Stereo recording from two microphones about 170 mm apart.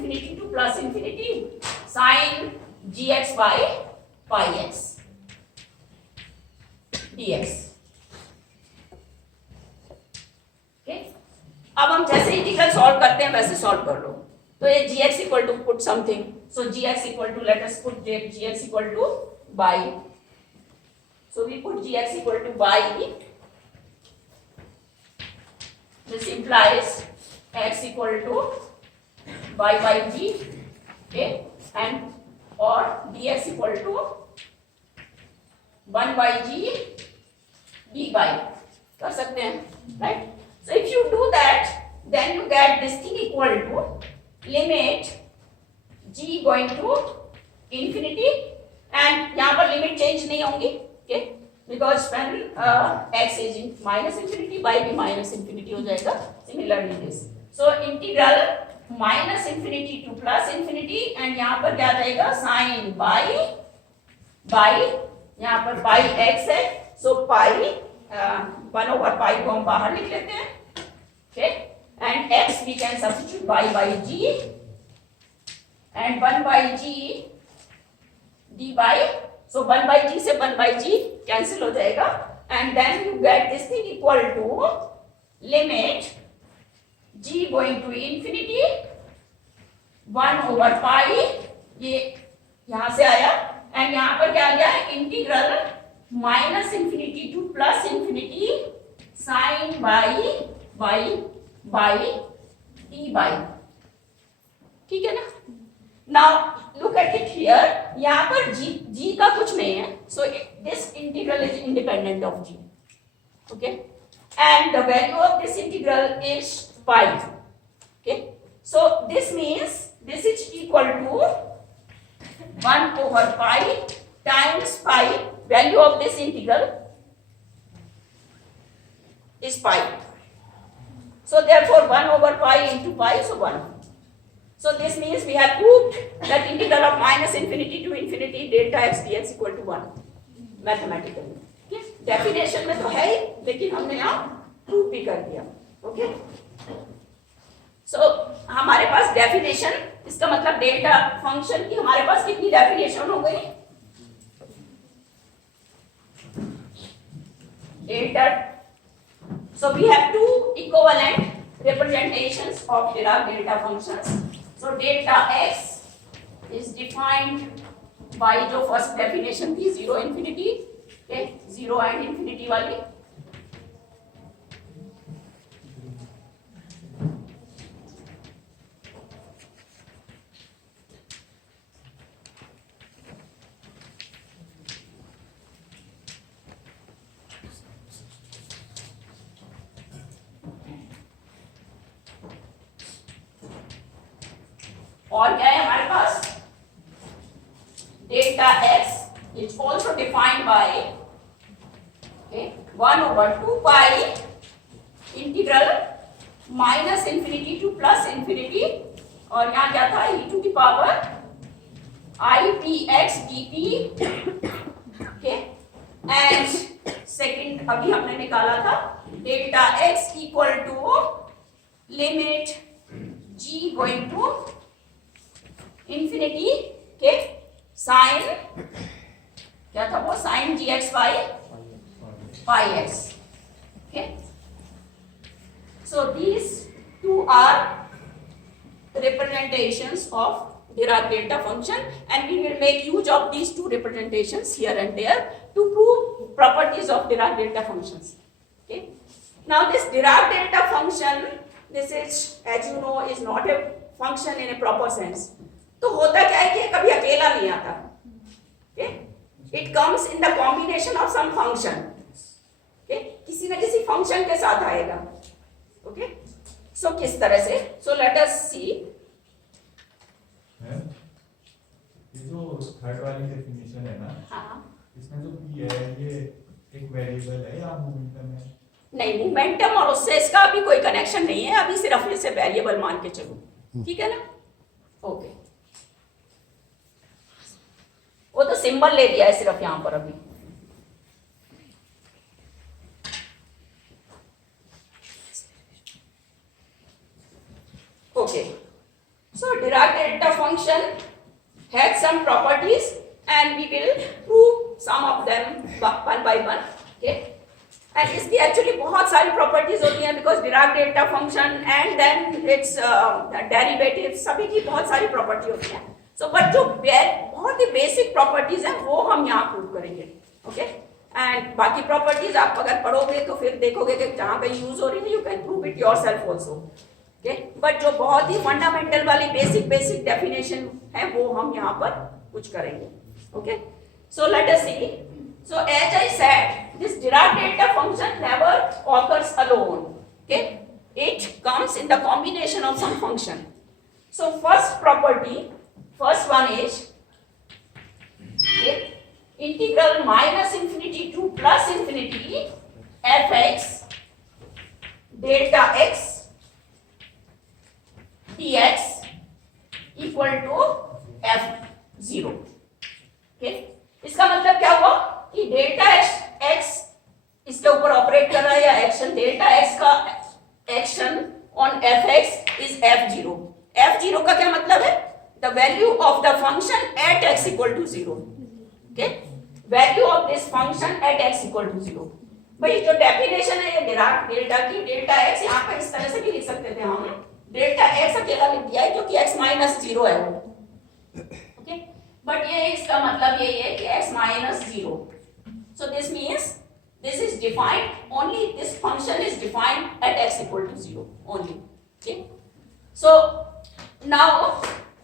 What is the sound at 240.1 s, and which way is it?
A woman's voice, 20° left (ahead or behind).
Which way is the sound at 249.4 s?
20° right (ahead or behind).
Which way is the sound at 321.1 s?
15° right (ahead or behind).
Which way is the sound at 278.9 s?
10° left (ahead or behind).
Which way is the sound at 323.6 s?
15° right (ahead or behind).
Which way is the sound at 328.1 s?
15° right (ahead or behind).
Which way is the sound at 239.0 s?
20° left (ahead or behind).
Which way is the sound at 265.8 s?
20° right (ahead or behind).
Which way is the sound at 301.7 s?
25° right (ahead or behind).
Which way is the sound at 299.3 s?
20° right (ahead or behind).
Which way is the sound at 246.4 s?
20° right (ahead or behind).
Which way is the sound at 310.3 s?
15° right (ahead or behind).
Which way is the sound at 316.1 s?
10° right (ahead or behind).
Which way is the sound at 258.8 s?
15° right (ahead or behind).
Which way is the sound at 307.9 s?
15° right (ahead or behind).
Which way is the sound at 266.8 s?
20° right (ahead or behind).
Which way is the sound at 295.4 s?
15° right (ahead or behind).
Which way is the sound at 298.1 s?
15° right (ahead or behind).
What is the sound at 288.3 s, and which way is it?
A woman's voice, centre (ahead or behind).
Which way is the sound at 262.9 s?
20° right (ahead or behind).